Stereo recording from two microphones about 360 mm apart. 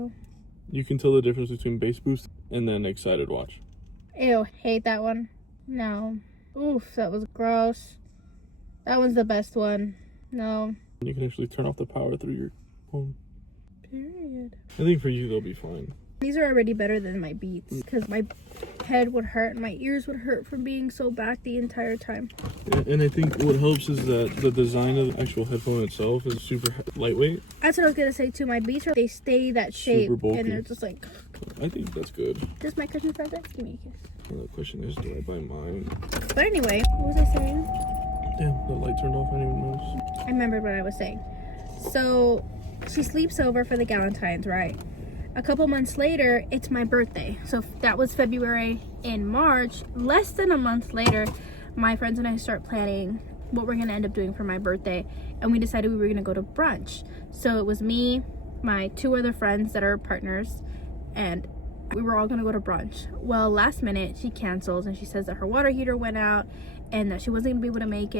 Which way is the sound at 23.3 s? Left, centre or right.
Left.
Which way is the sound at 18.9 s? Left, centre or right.
Right.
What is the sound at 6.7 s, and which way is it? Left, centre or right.
Speech, centre.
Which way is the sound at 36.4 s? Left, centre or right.
Right.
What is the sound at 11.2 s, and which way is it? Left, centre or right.
Speech, centre.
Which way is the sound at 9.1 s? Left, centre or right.
Centre.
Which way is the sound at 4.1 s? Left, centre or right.
Right.